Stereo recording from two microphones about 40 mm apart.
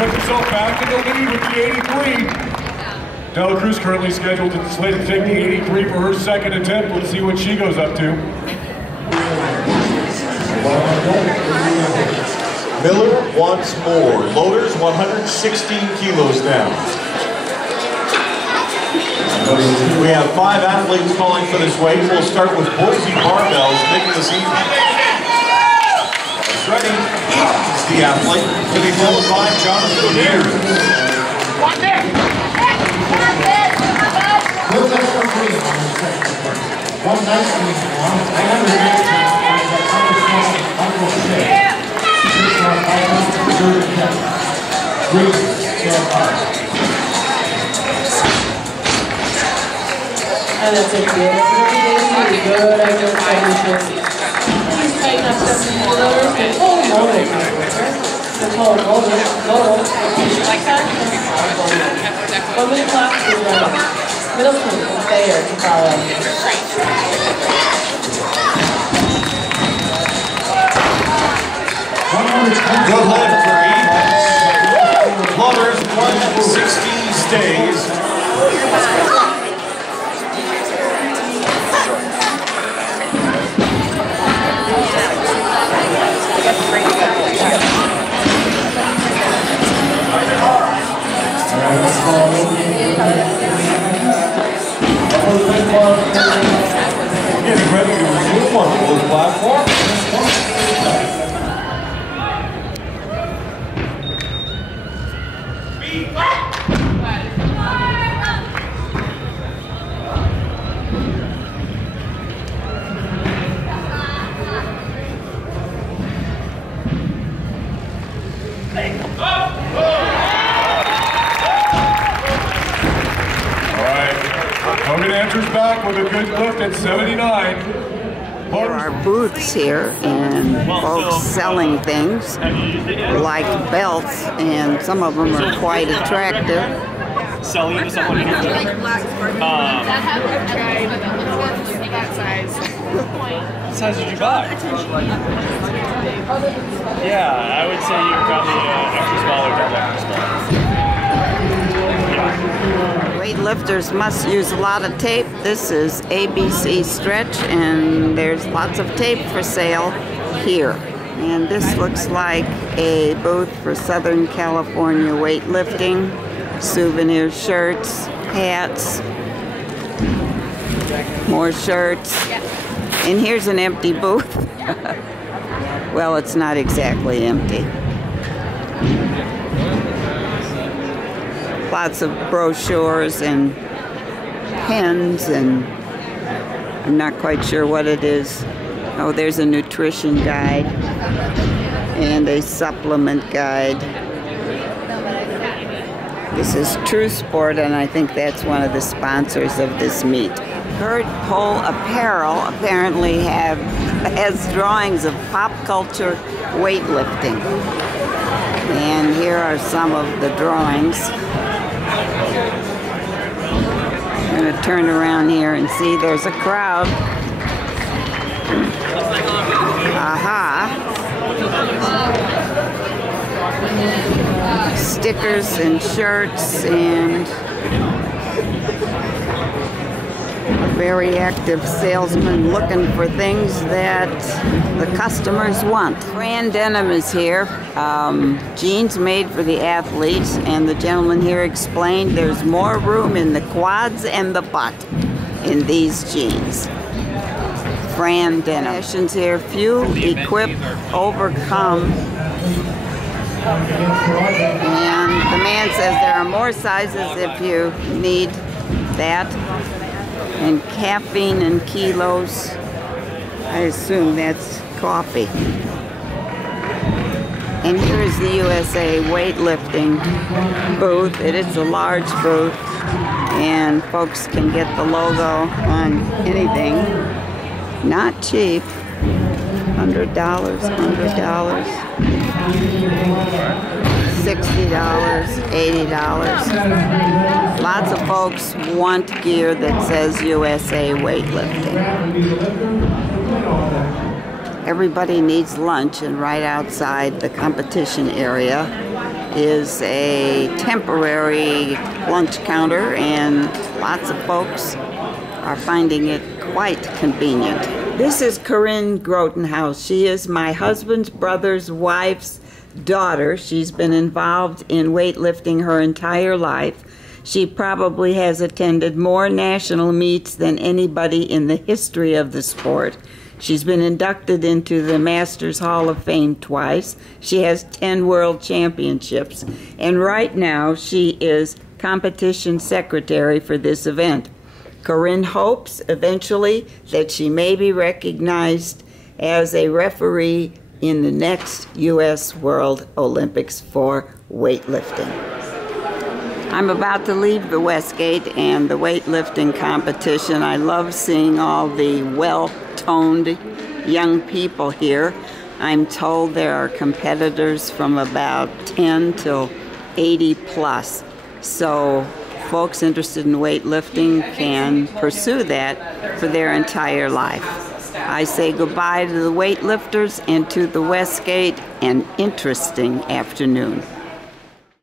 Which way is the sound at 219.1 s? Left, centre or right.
Right.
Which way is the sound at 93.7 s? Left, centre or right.
Centre.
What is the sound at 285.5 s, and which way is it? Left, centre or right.
Speech, centre.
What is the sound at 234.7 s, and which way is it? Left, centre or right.
Speech, centre.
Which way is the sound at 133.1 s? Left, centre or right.
Centre.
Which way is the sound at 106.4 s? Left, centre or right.
Centre.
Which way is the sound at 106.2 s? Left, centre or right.
Centre.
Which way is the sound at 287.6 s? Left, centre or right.
Centre.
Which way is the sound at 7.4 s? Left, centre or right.
Centre.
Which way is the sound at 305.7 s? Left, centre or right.
Centre.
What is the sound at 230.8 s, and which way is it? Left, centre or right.
A woman's voice, centre.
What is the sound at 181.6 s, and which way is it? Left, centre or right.
Speech, centre.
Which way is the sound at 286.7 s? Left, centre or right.
Left.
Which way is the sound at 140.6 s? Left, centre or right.
Left.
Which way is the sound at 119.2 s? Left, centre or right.
Centre.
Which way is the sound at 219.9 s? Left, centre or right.
Centre.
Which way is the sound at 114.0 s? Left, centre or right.
Right.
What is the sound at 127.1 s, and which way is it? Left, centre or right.
Speech, centre.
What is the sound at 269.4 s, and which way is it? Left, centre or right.
Speech, centre.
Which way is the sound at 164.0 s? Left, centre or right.
Centre.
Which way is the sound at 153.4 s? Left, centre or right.
Centre.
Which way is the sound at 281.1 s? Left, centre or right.
Centre.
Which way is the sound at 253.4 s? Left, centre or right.
Right.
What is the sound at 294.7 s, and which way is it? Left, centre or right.
Speech, centre.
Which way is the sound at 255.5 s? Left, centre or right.
Centre.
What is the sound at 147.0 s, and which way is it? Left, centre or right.
Speech, centre.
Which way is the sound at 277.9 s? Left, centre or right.
Centre.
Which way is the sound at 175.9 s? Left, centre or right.
Centre.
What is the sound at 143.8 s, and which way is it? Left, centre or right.
Speech, centre.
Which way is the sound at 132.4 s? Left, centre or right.
Centre.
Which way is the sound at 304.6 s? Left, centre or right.
Centre.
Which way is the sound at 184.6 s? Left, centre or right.
Centre.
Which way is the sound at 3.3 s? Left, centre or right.
Centre.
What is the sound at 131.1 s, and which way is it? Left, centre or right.
Speech, centre.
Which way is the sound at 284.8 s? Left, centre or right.
Left.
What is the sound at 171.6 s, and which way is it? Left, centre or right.
Speech, centre.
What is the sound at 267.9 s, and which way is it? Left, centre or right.
Speech, centre.